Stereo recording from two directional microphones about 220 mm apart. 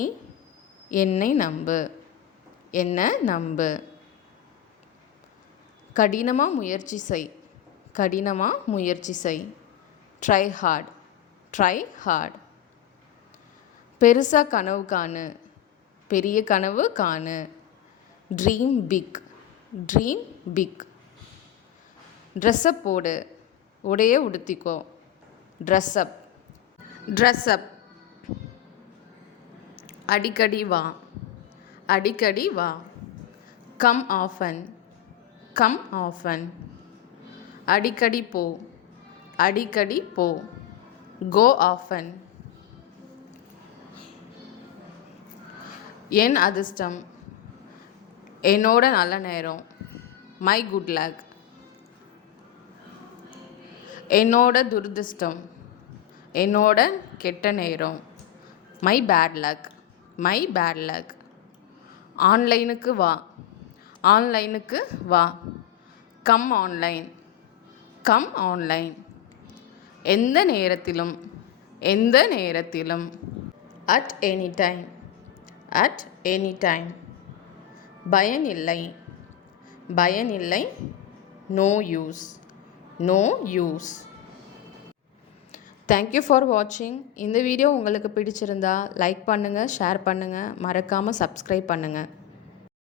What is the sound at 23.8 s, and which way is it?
A woman's voice, 35° left (ahead or behind).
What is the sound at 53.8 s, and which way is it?
A woman's voice, 40° left (ahead or behind).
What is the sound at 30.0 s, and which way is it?
A woman's voice, 45° left (ahead or behind).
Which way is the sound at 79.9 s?
40° left (ahead or behind).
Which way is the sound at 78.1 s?
35° left (ahead or behind).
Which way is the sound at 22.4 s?
35° left (ahead or behind).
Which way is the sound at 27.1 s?
40° left (ahead or behind).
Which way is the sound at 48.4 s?
40° left (ahead or behind).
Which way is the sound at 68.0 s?
40° left (ahead or behind).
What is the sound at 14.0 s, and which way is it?
A woman's voice, 35° left (ahead or behind).